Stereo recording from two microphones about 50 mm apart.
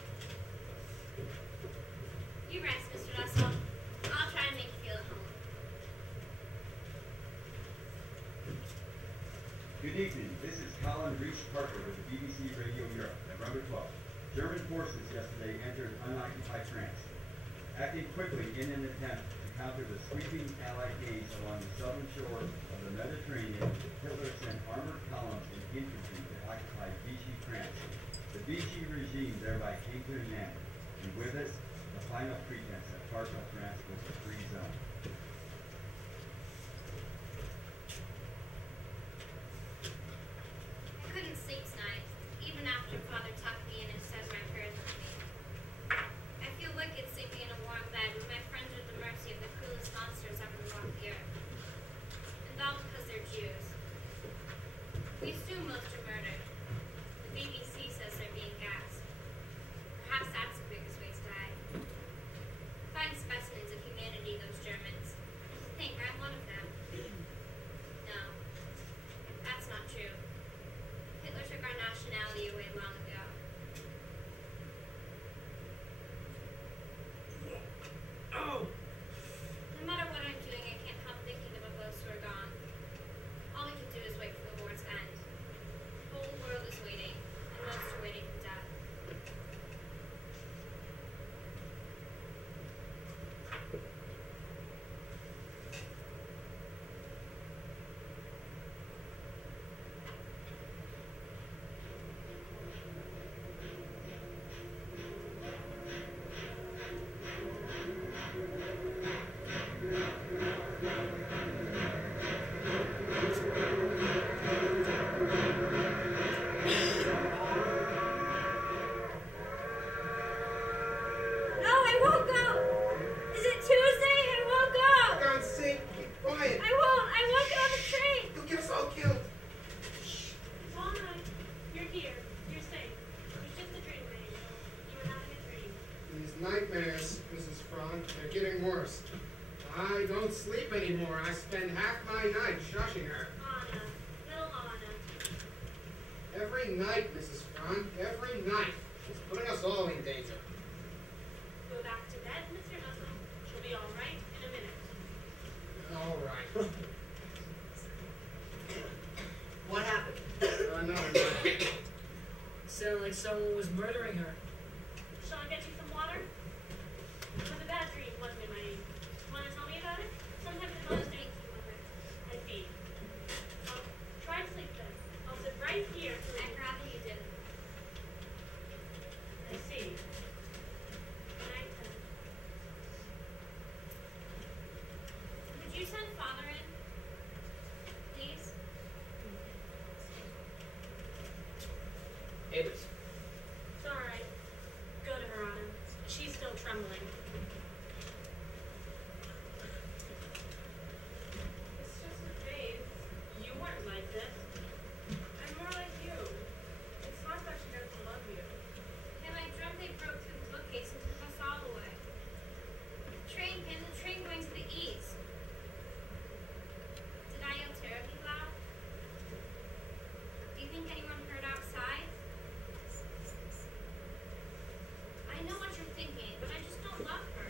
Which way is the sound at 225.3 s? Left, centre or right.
Centre.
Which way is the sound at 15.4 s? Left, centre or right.
Centre.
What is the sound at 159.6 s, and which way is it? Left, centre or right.
Cough, centre.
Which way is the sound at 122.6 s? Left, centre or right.
Centre.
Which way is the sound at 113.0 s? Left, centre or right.
Right.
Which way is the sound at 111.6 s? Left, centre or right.
Right.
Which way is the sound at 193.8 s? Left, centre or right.
Centre.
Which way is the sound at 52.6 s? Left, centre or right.
Centre.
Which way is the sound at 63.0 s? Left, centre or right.
Centre.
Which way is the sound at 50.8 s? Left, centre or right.
Centre.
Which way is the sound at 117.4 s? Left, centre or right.
Centre.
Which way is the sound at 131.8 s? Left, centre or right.
Centre.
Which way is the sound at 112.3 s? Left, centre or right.
Centre.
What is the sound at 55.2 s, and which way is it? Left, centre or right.
Vehicle, centre.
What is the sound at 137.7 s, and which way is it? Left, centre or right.
A man's voice, centre.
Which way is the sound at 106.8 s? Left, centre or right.
Right.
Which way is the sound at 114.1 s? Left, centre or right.
Centre.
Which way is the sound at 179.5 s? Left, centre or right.
Centre.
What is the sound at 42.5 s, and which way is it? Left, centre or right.
Vehicle, centre.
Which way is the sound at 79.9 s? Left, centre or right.
Centre.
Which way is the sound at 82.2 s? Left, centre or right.
Centre.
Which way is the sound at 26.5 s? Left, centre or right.
Centre.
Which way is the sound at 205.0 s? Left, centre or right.
Centre.